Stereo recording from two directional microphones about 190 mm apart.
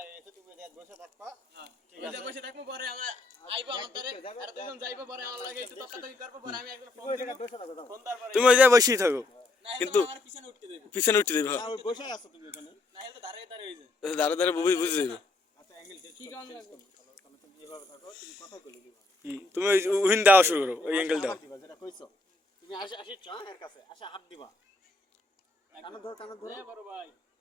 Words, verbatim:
এতটুকু দেখ বসে থাকবা ঠিক আছে বসে থাকমু পরে আমরা আইবো আমাদের আর দুজন যাইবো পরে আমার লাগে একটু তক্কাতকি করব পরে আমি একজন ফোন দিব বসে থাকো ফোন দাও পরে তুমি ওই জায়গায় বসেই থাকো কিন্তু আমার পিছনে উঠতে দেব পিছনে উঠতে দেব হ্যাঁ বসে আছো তুমি ওখানে না হলে তো দাঁড়ায় দাঁড়ায় হই যায় দাঁড়ায় দাঁড়ায় বুঝে বুঝে যাবে আচ্ছা অ্যাঙ্গেল ঠিক কোন লাগবে তাহলে তুমি এইভাবে থাকো তুমি কথা বলে দিবা হুম তুমি ওই হিন দাও শুরু করো ওই অ্যাঙ্গেল দাও যেটা কইছো তুমি আসি আসি চা এর কাছে আসা হাত দিবা কানে ধর কানে ধরে বড় ভাই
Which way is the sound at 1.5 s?
60° right (ahead or behind).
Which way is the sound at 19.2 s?
15° right (ahead or behind).